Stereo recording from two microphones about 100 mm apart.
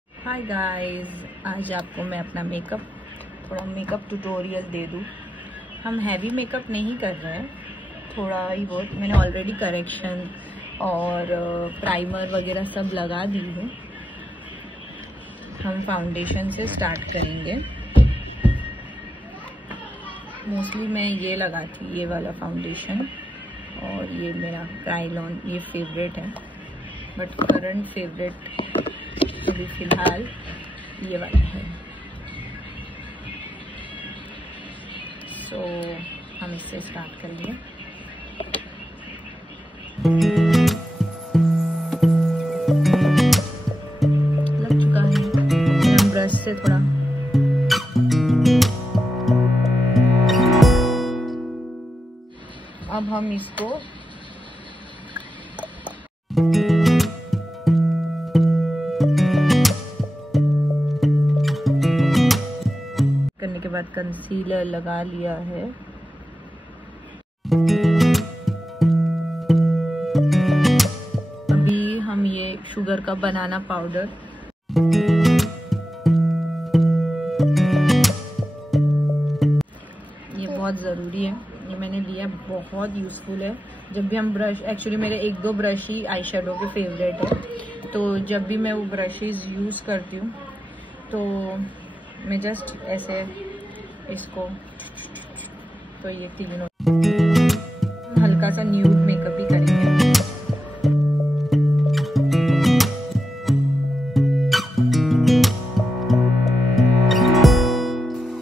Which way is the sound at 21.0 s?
15° left (ahead or behind).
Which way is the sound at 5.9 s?
15° right (ahead or behind).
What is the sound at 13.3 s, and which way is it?
A woman's voice, 15° right (ahead or behind).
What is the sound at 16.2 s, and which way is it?
A woman's voice, 15° right (ahead or behind).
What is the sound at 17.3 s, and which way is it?
Speech, 50° right (ahead or behind).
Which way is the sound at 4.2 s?
15° right (ahead or behind).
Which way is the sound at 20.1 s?
15° left (ahead or behind).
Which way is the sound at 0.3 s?
15° right (ahead or behind).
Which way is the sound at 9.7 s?
15° left (ahead or behind).